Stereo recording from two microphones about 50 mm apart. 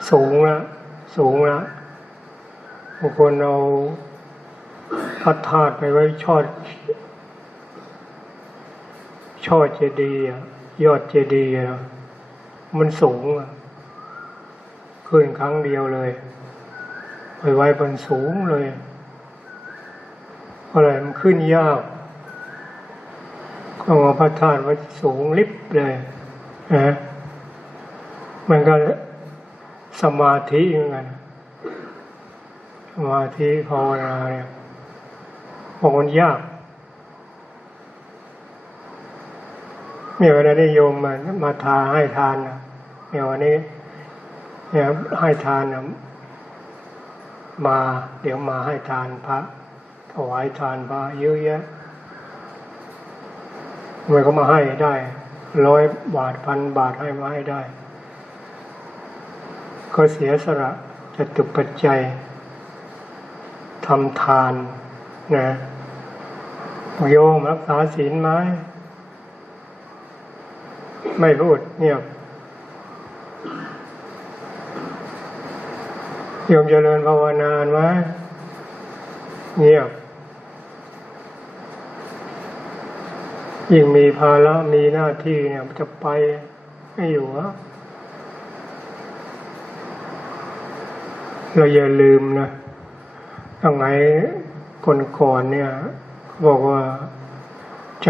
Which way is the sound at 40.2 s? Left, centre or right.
Centre.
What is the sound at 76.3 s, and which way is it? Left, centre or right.
Mantra, centre.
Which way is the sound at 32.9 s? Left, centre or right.
Centre.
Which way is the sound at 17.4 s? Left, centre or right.
Centre.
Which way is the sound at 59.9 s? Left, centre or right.
Centre.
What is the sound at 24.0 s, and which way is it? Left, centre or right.
A man's voice, centre.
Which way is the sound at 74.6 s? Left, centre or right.
Centre.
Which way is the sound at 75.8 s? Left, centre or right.
Centre.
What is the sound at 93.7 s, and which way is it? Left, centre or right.
A man's voice, centre.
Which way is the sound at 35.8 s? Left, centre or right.
Centre.